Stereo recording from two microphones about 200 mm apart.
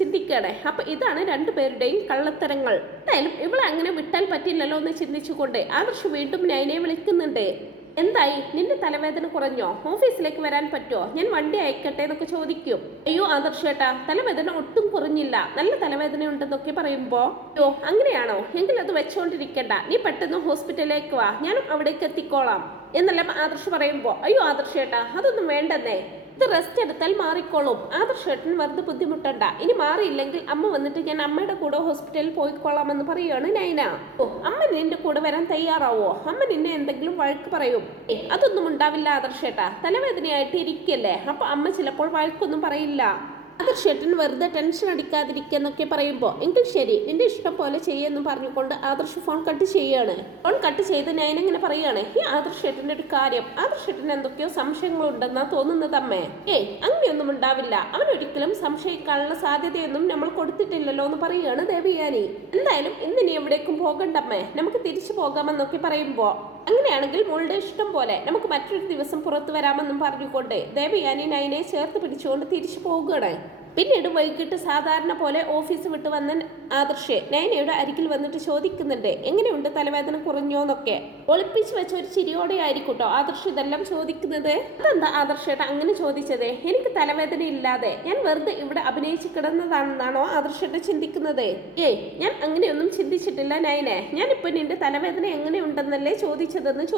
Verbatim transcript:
ചിന്തിക്കണേ. അപ്പം ഇതാണ് രണ്ടുപേരുടെയും കള്ളത്തരങ്ങൾ. എന്തായാലും ഇവളെ അങ്ങനെ വിട്ടാൽ പറ്റില്ലല്ലോ എന്ന് ചിന്തിച്ചുകൊണ്ട് ആദർശ് വീണ്ടും നൈനയെ വിളിക്കുന്നുണ്ട്. എന്തായി, നിന്റെ തലവേദന കുറഞ്ഞോ? ഓഫീസിലേക്ക് വരാൻ പറ്റുമോ? ഞാൻ വണ്ടി അയക്കട്ടെ എന്നൊക്കെ ചോദിക്കും. അയ്യോ ആദർശേട്ടാ, തലവേദന ഒട്ടും കുറഞ്ഞില്ല, നല്ല തലവേദന ഉണ്ടെന്നൊക്കെ പറയുമ്പോ അയ്യോ അങ്ങനെയാണോ, എങ്കിൽ അത് വെച്ചോണ്ടിരിക്കണ്ട, നീ പെട്ടെന്ന് ഹോസ്പിറ്റലിലേക്ക് വാ, ഞാനും അവിടേക്ക് എത്തിക്കോളാം എന്നെല്ലാം ആദർശ് പറയുമ്പോ അയ്യോ ആദർശേട്ടാ അതൊന്നും വേണ്ടെന്നേ, ഇത് റെസ്റ്റ് എടുത്താൽ മാറിക്കോളും. ആദർശേട്ടൻ വെറുതെ ബുദ്ധിമുട്ടണ്ട, ഇനി മാറിയില്ലെങ്കിൽ അമ്മ വന്നിട്ട് ഞാൻ അമ്മയുടെ കൂടെ ഹോസ്പിറ്റലിൽ പോയിക്കോളാമെന്ന് പറയുകയാണ് നൈന. ഓ അമ്മ നിന്റെ കൂടെ വരാൻ തയ്യാറാവോ? അമ്മ നിന്നെ എന്തെങ്കിലും വഴക്ക് പറയും? ഏ അതൊന്നും ഉണ്ടാവില്ല ആദർശേട്ടാ, തലവേദനയായിട്ട് ഇരിക്കല്ലേ, അപ്പൊ അമ്മ ചിലപ്പോൾ വഴക്കൊന്നും പറയില്ല. ആദർശേട്ടൻ വെറുതെ ടെൻഷൻ അടിക്കാതിരിക്കുന്നൊക്കെ പറയുമ്പോൾ എങ്കിൽ ശരി നിന്റെ ഇഷ്ടം പോലെ ചെയ്യുമെന്ന് പറഞ്ഞുകൊണ്ട് ആദർശ് ഫോൺ കട്ട് ചെയ്യാണ്. ഫോൺ കട്ട് ചെയ്ത് നൈന ഇങ്ങനെ പറയുകയാണ്, ഈ ആദർശേട്ടൻ്റെ ഒരു കാര്യം, ആദർശേട്ടന് എന്തൊക്കെയോ സംശയങ്ങളുണ്ടെന്നാ തോന്നുന്നത് അമ്മേ. ഏയ് അങ്ങനെയൊന്നും ഉണ്ടാവില്ല, അവനൊരിക്കലും സംശയിക്കാനുള്ള സാധ്യതയൊന്നും നമ്മൾ കൊടുത്തിട്ടില്ലല്ലോ എന്ന് പറയുകയാണ് ദേവയാനി. എന്തായാലും ഇന്നിനി എവിടേക്കും പോകണ്ടമ്മേ, നമുക്ക് തിരിച്ചു പോകാമെന്നൊക്കെ പറയുമ്പോൾ അങ്ങനെയാണെങ്കിൽ മോളുടെ ഇഷ്ടം പോലെ നമുക്ക് മറ്റൊരു ദിവസം പുറത്തു വരാമെന്നും പറഞ്ഞുകൊണ്ട് ദേവയാനി നൈനയെ ചേർത്ത് പിടിച്ചുകൊണ്ട് തിരിച്ചു പോകുകയാണ്. പിന്നീട് വൈകിട്ട് സാധാരണ പോലെ ഓഫീസ് വിട്ട് വന്ന ആദർശ് നൈനയുടെ അരികിൽ വന്നിട്ട് ചോദിക്കുന്നുണ്ട്, എങ്ങനെയുണ്ട് തലവേദന കുറഞ്ഞോന്നൊക്കെ. ഒളിപ്പിച്ച് വെച്ച ഒരു ചിരിയോടെ ആയിരിക്കൂട്ടോ ആദർശ് ഇതെല്ലാം ചോദിക്കുന്നത്. അതെന്താ ആദർശേട്ട അങ്ങനെ ചോദിച്ചത്? എനിക്ക് തലവേദന ഇല്ലാതെ ഞാൻ വെറുതെ ഇവിടെ അഭിനയിച്ച് കിടന്നതാണെന്നാണോ ആദർശേട്ട ചിന്തിക്കുന്നത്? ഏയ് ഞാൻ അങ്ങനെയൊന്നും ചിന്തിച്ചിട്ടില്ല നൈനെ, ഞാനിപ്പോ നിന്റെ തലവേദന എങ്ങനെയുണ്ടെന്നല്ലേ ചോദിച്ചതെന്ന്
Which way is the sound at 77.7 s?
15° right (ahead or behind).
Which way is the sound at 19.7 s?
10° right (ahead or behind).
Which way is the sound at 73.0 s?
30° right (ahead or behind).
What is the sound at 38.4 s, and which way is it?
A woman's voice, 10° right (ahead or behind).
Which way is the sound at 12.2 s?
10° right (ahead or behind).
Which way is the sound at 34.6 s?
15° right (ahead or behind).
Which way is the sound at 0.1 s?
5° right (ahead or behind).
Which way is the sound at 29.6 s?
5° right (ahead or behind).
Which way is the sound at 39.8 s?
10° right (ahead or behind).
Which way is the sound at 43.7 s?
15° right (ahead or behind).